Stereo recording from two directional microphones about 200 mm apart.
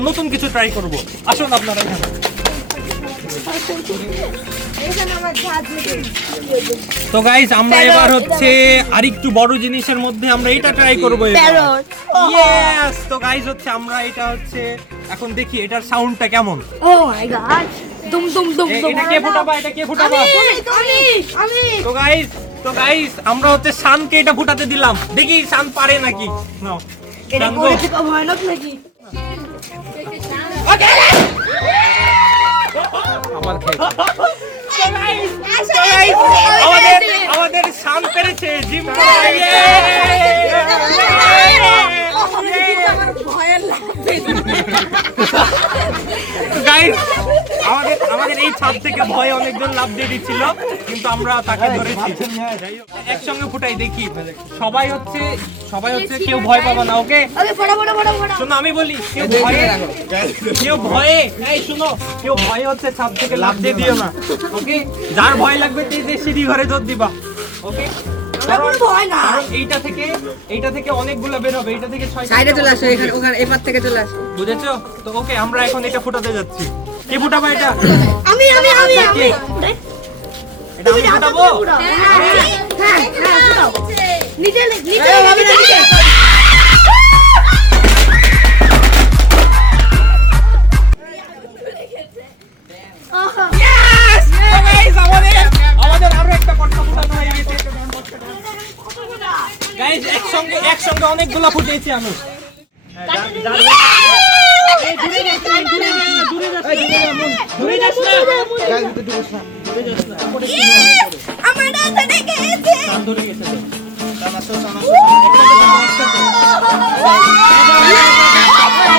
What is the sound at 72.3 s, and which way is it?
Speech, 60° left (ahead or behind).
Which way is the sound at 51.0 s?
15° right (ahead or behind).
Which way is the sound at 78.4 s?
55° right (ahead or behind).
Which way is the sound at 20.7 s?
45° left (ahead or behind).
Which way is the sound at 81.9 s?
55° right (ahead or behind).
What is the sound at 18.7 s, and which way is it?
Speech, 5° right (ahead or behind).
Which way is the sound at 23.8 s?
10° right (ahead or behind).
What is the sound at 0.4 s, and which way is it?
Speech, 10° right (ahead or behind).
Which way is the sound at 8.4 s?
55° right (ahead or behind).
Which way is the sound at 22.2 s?
5° left (ahead or behind).